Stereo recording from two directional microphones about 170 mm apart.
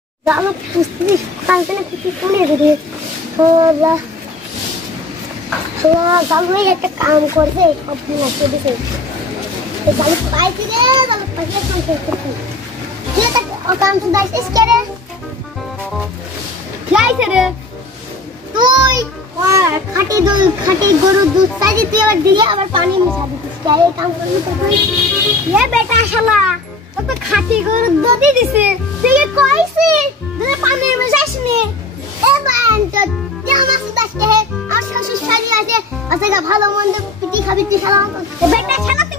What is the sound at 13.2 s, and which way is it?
A child's voice, 25° right (ahead or behind).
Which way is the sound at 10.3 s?
25° right (ahead or behind).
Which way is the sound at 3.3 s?
25° right (ahead or behind).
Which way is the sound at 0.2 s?
10° right (ahead or behind).